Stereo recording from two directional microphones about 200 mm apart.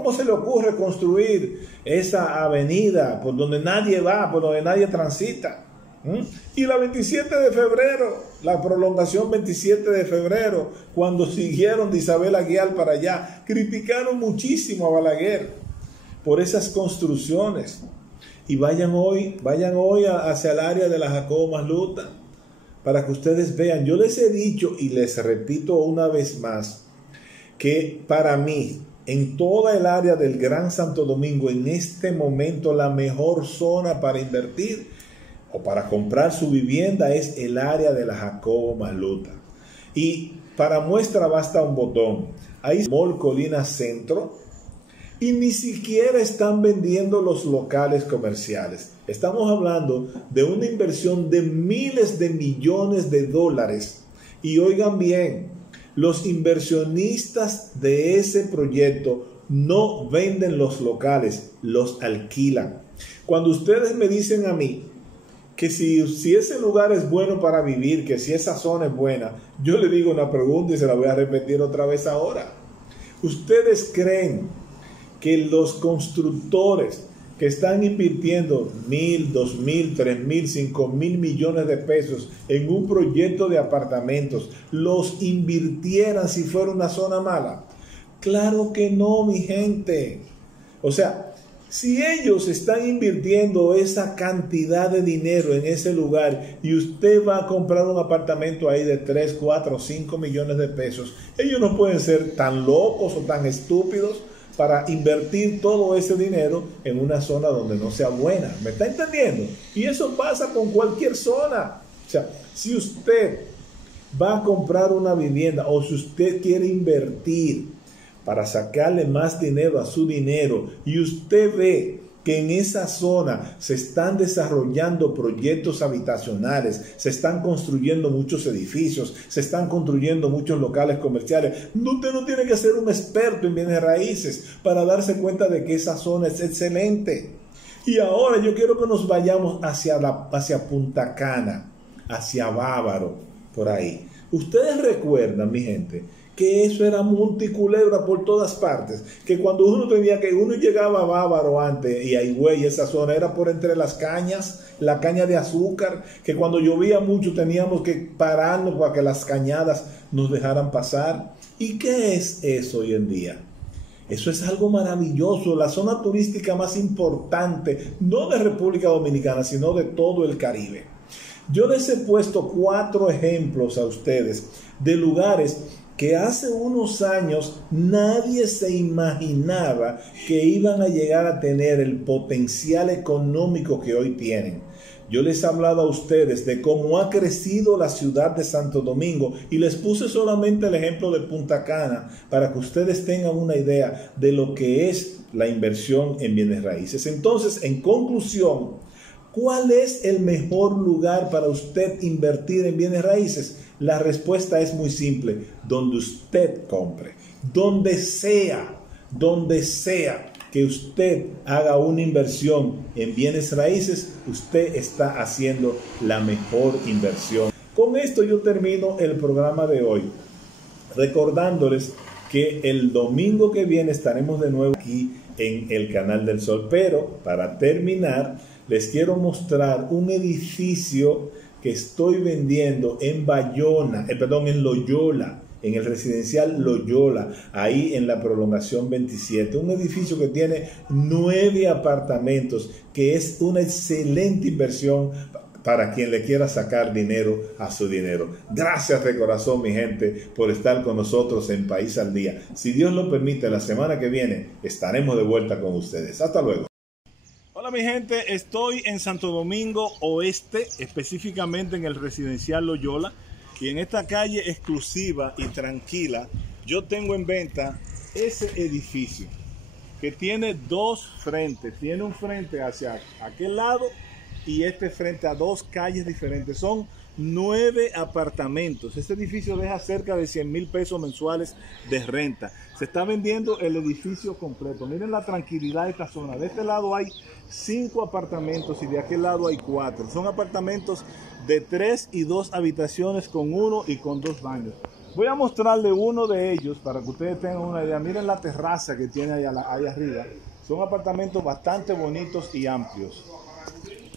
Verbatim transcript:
¿Cómo se le ocurre construir esa avenida por donde nadie va, por donde nadie transita? ¿Mm? Y la veintisiete de febrero, la prolongación veintisiete de febrero, cuando siguieron de Isabel Aguiar para allá, criticaron muchísimo a Balaguer por esas construcciones. Y vayan hoy, vayan hoy hacia el área de la Jacobo Masluta para que ustedes vean. Yo les he dicho y les repito una vez más que para mí, en toda el área del Gran Santo Domingo, en este momento la mejor zona para invertir o para comprar su vivienda es el área de la Jacobo Masluta. Y para muestra basta un botón. Ahí Mall Colina Centro y ni siquiera están vendiendo los locales comerciales. Estamos hablando de una inversión de miles de millones de dólares. Y oigan bien, los inversionistas de ese proyecto no venden los locales, los alquilan. Cuando ustedes me dicen a mí que si, si ese lugar es bueno para vivir, que si esa zona es buena, yo le digo una pregunta y se la voy a repetir otra vez ahora. ¿Ustedes creen que los constructores que están invirtiendo mil, dos mil, tres mil, cinco mil millones de pesos en un proyecto de apartamentos los invirtieran si fuera una zona mala? Claro que no, mi gente. O sea, si ellos están invirtiendo esa cantidad de dinero en ese lugar y usted va a comprar un apartamento ahí de tres, cuatro, cinco millones de pesos, ellos no pueden ser tan locos o tan estúpidos para invertir todo ese dinero en una zona donde no sea buena. ¿Me está entendiendo? Y eso pasa con cualquier zona. O sea, si usted va a comprar una vivienda o si usted quiere invertir para sacarle más dinero a su dinero y usted ve que en esa zona se están desarrollando proyectos habitacionales, se están construyendo muchos edificios, se están construyendo muchos locales comerciales, usted no tiene que ser un experto en bienes raíces para darse cuenta de que esa zona es excelente. Y ahora yo quiero que nos vayamos hacia, la, hacia Punta Cana, hacia Bávaro, por ahí. Ustedes recuerdan, mi gente, que eso era multiculebra por todas partes, que cuando uno tenía que uno llegaba a Bávaro antes y a Higüey, esa zona era por entre las cañas, la caña de azúcar, que cuando llovía mucho teníamos que pararnos para que las cañadas nos dejaran pasar. ¿Y qué es eso hoy en día? Eso es algo maravilloso, la zona turística más importante, no de República Dominicana, sino de todo el Caribe. Yo les he puesto cuatro ejemplos a ustedes de lugares que hace unos años nadie se imaginaba que iban a llegar a tener el potencial económico que hoy tienen. Yo les he hablado a ustedes de cómo ha crecido la ciudad de Santo Domingo y les puse solamente el ejemplo de Punta Cana para que ustedes tengan una idea de lo que es la inversión en bienes raíces. Entonces, en conclusión, ¿cuál es el mejor lugar para usted invertir en bienes raíces? La respuesta es muy simple, donde usted compre, donde sea, donde sea que usted haga una inversión en bienes raíces, usted está haciendo la mejor inversión. Con esto yo termino el programa de hoy, recordándoles que el domingo que viene estaremos de nuevo aquí en el Canal del Sol, pero para terminar les quiero mostrar un edificio que estoy vendiendo en Bayona, eh, perdón, en Loyola, en el residencial Loyola, ahí en la prolongación veintisiete. Un edificio que tiene nueve apartamentos, que es una excelente inversión para quien le quiera sacar dinero a su dinero. Gracias de corazón, mi gente, por estar con nosotros en País al Día. Si Dios lo permite, la semana que viene estaremos de vuelta con ustedes. Hasta luego. Hola mi gente, estoy en Santo Domingo Oeste, específicamente en el residencial Loyola, y en esta calle exclusiva y tranquila yo tengo en venta ese edificio que tiene dos frentes, tiene un frente hacia aquel lado y este frente a dos calles diferentes. Son nueve apartamentos. Este edificio deja cerca de cien mil pesos mensuales de renta. Se está vendiendo el edificio completo. Miren la tranquilidad de esta zona. De este lado hay cinco apartamentos y de aquel lado hay cuatro. Son apartamentos de tres y dos habitaciones con uno y con dos baños. Voy a mostrarle uno de ellos para que ustedes tengan una idea. Miren la terraza que tiene allá, allá arriba. Son apartamentos bastante bonitos y amplios.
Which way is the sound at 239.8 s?
Centre (ahead or behind).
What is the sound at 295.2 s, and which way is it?
Speech, 15° left (ahead or behind).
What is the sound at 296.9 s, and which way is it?
Speech, centre (ahead or behind).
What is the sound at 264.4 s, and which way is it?
Speech, 40° left (ahead or behind).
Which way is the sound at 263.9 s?
20° left (ahead or behind).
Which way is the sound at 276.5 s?
20° right (ahead or behind).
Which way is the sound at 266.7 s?
45° left (ahead or behind).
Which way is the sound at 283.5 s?
Centre (ahead or behind).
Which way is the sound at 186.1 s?
Centre (ahead or behind).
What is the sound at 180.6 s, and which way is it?
A man's voice, centre (ahead or behind).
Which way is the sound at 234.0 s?
Centre (ahead or behind).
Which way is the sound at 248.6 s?
Centre (ahead or behind).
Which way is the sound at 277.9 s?
25° right (ahead or behind).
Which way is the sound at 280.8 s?
5° right (ahead or behind).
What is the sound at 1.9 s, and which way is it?
A man's voice, centre (ahead or behind).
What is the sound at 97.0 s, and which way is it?
A man's voice, centre (ahead or behind).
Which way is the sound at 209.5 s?
Centre (ahead or behind).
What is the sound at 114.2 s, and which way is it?
A man's voice, centre (ahead or behind).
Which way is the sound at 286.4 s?
10° left (ahead or behind).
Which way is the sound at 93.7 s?
Centre (ahead or behind).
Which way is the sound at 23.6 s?
Centre (ahead or behind).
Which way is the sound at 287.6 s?
Centre (ahead or behind).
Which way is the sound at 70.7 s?
Centre (ahead or behind).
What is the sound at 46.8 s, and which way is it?
A man's voice, centre (ahead or behind).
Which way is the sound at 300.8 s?
30° right (ahead or behind).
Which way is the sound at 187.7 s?
Centre (ahead or behind).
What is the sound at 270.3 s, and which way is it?
Speech, centre (ahead or behind).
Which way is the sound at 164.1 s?
Centre (ahead or behind).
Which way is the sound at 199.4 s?
Centre (ahead or behind).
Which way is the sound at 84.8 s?
Centre (ahead or behind).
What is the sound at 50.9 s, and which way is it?
A man's voice, centre (ahead or behind).